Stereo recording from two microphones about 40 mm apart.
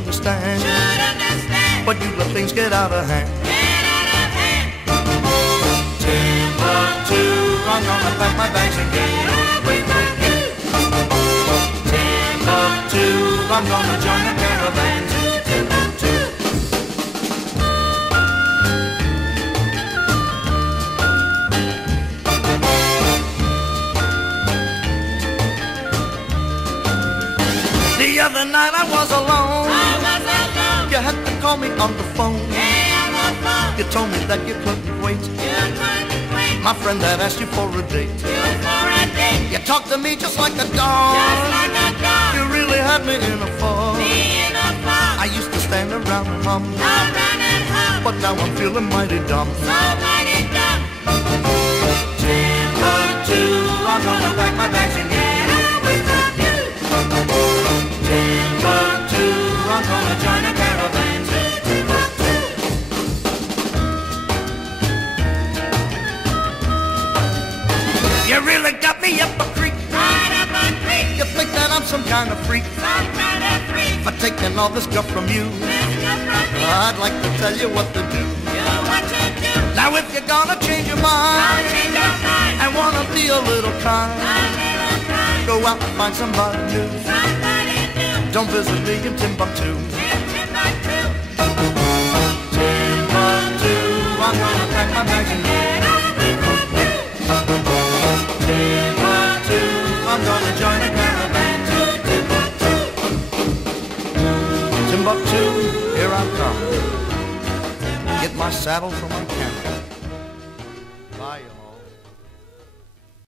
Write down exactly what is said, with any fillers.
understand. Should understand. But you let things get out of hand. Get out of hand. Timber two, I'm gonna pack my bags and get away from you. Timber two, I'm gonna join the caravan. Timber two. The other night I was alone. I was alone. You had to call me on the phone. Hey, on the phone. You told me that you couldn't wait. You couldn't wait. My friend had asked you for a date. You for a date. You talked to me just like a dog. Just like a dog. You really had me in a fog. Me in a fog. I used to stand around and hum. Around and hum. But now I'm feeling mighty dumb. So mighty dumb. Timber two, I'm gonna pack my bags and get away from you. Timber two, I'm gonna join a caravan. Timber two. You really got me up a creek. Right up a creek. You think that I'm some kind of freak. Some kind of freak. For taking all this stuff from you. This stuff from you. I'd like to tell you what to do. You what to do. Now if you're gonna change your mind, change your mind. And wanna be a little kind, a little kind. Go out and find somebody new. Somebody new. Don't visit me in Timbuktu. In Timbuktu. Timbuktu, I'm gonna pack my bags and get away from you. Timbuktu, I'm gonna join a caravan to Timbuktu. Timbuktu, here I come. Get my saddle from my camel. Bye, y'all.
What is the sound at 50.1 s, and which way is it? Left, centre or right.
Music, left.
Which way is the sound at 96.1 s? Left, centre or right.
Centre.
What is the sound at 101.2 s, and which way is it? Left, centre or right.
Music, left.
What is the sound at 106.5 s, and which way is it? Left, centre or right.
Music, centre.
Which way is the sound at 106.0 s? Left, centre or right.
Left.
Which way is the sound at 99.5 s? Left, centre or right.
Centre.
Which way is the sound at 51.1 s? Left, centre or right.
Centre.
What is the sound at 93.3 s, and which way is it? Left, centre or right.
Music, centre.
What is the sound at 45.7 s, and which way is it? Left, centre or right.
Music, centre.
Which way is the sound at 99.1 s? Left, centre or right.
Left.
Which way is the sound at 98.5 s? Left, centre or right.
Left.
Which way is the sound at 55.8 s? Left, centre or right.
Centre.